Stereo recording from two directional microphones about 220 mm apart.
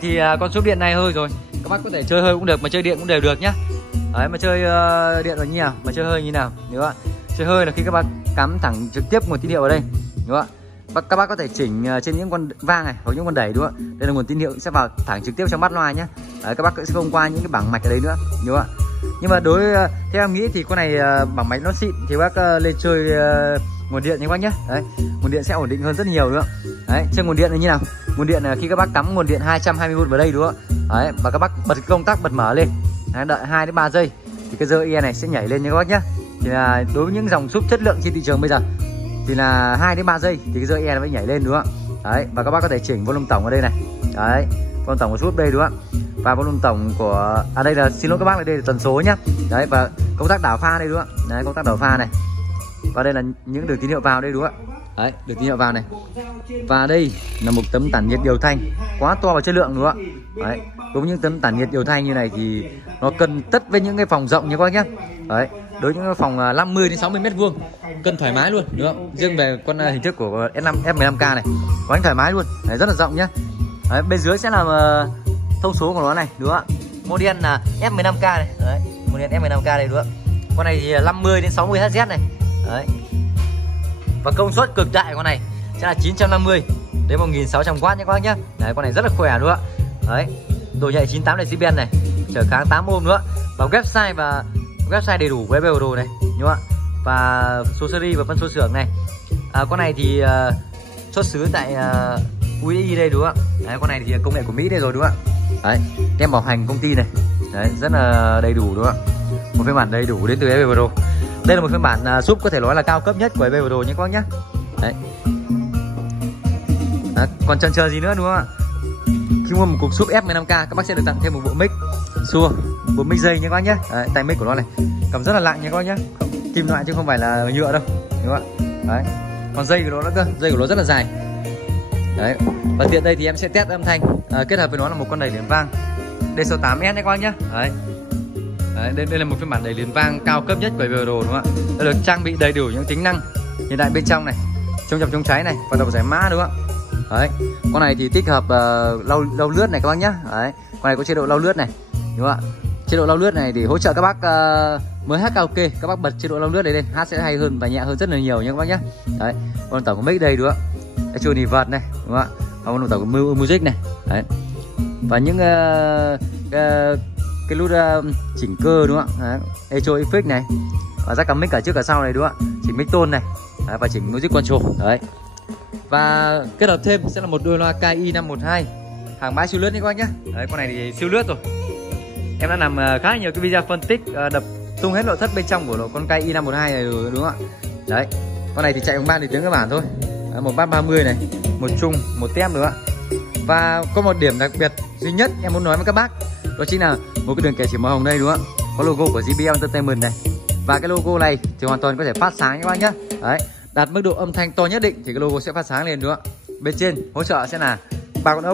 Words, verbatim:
Thì uh, con súp điện này hơi rồi. Các bác có thể chơi hơi cũng được, mà chơi điện cũng đều được nhá. Đấy, mà chơi uh, điện là như nào, mà chơi hơi như nào, đúng không ạ? Chơi hơi là khi các bác cắm thẳng trực tiếp nguồn tín hiệu ở đây, đúng không ạ? Các bác có thể chỉnh uh, trên những con vang này hoặc những con đẩy, đúng không ạ? Đây là nguồn tín hiệu sẽ vào thẳng trực tiếp trong bát loa nhá. Đấy, các bác sẽ không qua những cái bảng mạch ở đây nữa, đúng không ạ? Nhưng mà đối uh, theo em nghĩ thì con này uh, bảng mạch nó xịn thì bác uh, lên chơi uh, nguồn điện nha các bác nhé. Đấy, nguồn điện sẽ ổn định hơn rất nhiều, đúng không? Đấy, chơi nguồn điện là như nào? Nguồn điện là khi các bác cắm nguồn điện hai trăm hai mươi vôn vào đây, đúng không ạ? Đấy, và các bác bật công tắc bật mở lên. Đấy, đợi hai đến ba giây thì cái dơ e này sẽ nhảy lên nha các bác nhé. Thì là đối với những dòng súp chất lượng trên thị trường bây giờ thì là hai đến ba giây thì cái dơ e nó mới nhảy lên, đúng không ạ? Đấy, và các bác có thể chỉnh volume tổng ở đây này. Đấy, volume tổng của súp đây, đúng không ạ? Và volume tổng của à đây là xin lỗi các bác, đây là tần số nhá. Đấy, và công tắc đảo pha đây, đúng không ạ? Đấy, công tắc đảo pha này. Và đây là những đường tín hiệu vào đây, đúng không ạ? Đấy, đường tín hiệu vào này. Và đây là một tấm tản nhiệt điều thanh quá to và chất lượng, đúng không ạ? Đấy, đối với những tấm tản nhiệt điều thanh như này thì nó cần tất với những cái phòng rộng nha các bác nhé. Đấy, đối với những cái phòng năm mươi đến sáu mươi mét vuông cân thoải mái luôn, đúng không? Riêng về con hình thức của S năm F mười lăm K này có anh thoải mái luôn. Đấy, rất là rộng nhá. Đấy, bên dưới sẽ là thông số của nó này, đúng không ạ? Model là F mười lăm K này. Đấy, model F mười lăm K này, đúng không ạ? Con này thì năm mươi đến sáu mươi héc này. Đấy. Và công suất cực đại con này sẽ là chín trăm năm mươi đến một nghìn sáu trăm oát nhé các bác nhé. Đấy, con này rất là khỏe, đúng không ạ? Đấy, độ nhạy chín mươi tám decibel này, trở kháng tám ohm nữa. Và website và website đầy đủ của ép pê Auto này, đúng không ạ? Và số series và phân số xưởng này. À, con này thì uh, xuất xứ tại uh, u ét i đây, đúng không ạ? Đấy, con này thì công nghệ của Mỹ đây rồi, đúng không ạ? Đấy, tem bảo hành công ty này. Đấy, rất là đầy đủ, đúng không ạ? Một phiên bản đầy đủ đến từ ép pê Auto. Đây là một phiên bản uh, súp có thể nói là cao cấp nhất của ép pê Auto nhé các bác nhé. Đấy. À, còn chần chờ gì nữa, đúng không ạ? Khi mua một cục súp F mười lăm K các bác sẽ được tặng thêm một bộ mic xua, bộ mic dây nhé các bác nhé. Đấy, tay mic của nó này cầm rất là nặng nhé các bác nhé, kim loại chứ không phải là nhựa đâu, đúng không ạ? Đấy, còn dây của nó nữa cơ, dây của nó rất là dài. Đấy, và tiện đây thì em sẽ test âm thanh à, kết hợp với nó là một con đẩy liền vang D sáu tám S nhé các bác nhé. Đấy. Đấy, đây, đây là một phiên bản đẩy liền vang cao cấp nhất của ép pê Auto, đúng không ạ? Nó được trang bị đầy đủ những tính năng hiện đại bên trong này, chống chập chống cháy này và đọc giải mã, đúng không ạ? Đấy, con này thì tích hợp uh, lau lau lướt này các bác nhé. Đấy, con này có chế độ lau lướt này, đúng không ạ? Chế độ lau lướt này thì hỗ trợ các bác uh, mới hát karaoke, các bác bật chế độ lau lướt này lên hát sẽ hay hơn và nhẹ hơn rất là nhiều nha các bác nhé. Đấy, con tổng của mic đây, đúng không ạ? Cái chuông vợt này, đúng không ạ? Và con tổng của music này. Đấy, và những uh, uh, cái nút uh, chỉnh cơ, đúng không ạ? Echo effect này, và rắc cả mic cả trước cả sau này, đúng không ạ? Chỉnh mic tone này. Đấy, và chỉnh music control. Đấy, và kết hợp thêm sẽ là một đôi loa K I năm một hai hàng mãi siêu lướt nhé các bác nhé. Đấy, con này thì siêu lướt rồi. Em đã làm khá nhiều cái video phân tích đập tung hết nội thất bên trong của con K I năm một hai này rồi, đúng không ạ? Đấy, con này thì chạy bằng ba tiếng cơ bản thôi. Đấy, một bass ba mươi này, một chung, một tem nữa. Và có một điểm đặc biệt duy nhất em muốn nói với các bác, đó chính là một cái đường kẻ chỉ màu hồng đây, đúng không ạ? Có logo của giê bê lờ Entertainment này. Và cái logo này thì hoàn toàn có thể phát sáng các bác nhé. Đấy, đạt mức độ âm thanh to nhất định thì cái logo sẽ phát sáng lên, đúng không ạ? Bên trên hỗ trợ sẽ là ba con ốc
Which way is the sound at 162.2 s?
15° left (ahead or behind).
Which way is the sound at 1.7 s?
20° left (ahead or behind).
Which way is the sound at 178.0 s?
20° left (ahead or behind).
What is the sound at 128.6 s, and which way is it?
Music, 10° left (ahead or behind).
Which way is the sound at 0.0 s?
5° left (ahead or behind).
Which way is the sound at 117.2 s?
15° left (ahead or behind).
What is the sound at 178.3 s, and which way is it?
Speech, 5° left (ahead or behind).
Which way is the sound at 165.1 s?
20° left (ahead or behind).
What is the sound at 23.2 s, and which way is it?
Speech, 10° left (ahead or behind).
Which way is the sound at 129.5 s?
10° left (ahead or behind).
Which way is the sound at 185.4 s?
10° left (ahead or behind).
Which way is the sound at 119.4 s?
15° left (ahead or behind).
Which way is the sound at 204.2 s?
20° left (ahead or behind).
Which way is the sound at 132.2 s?
20° left (ahead or behind).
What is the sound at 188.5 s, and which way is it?
Speech, 15° left (ahead or behind).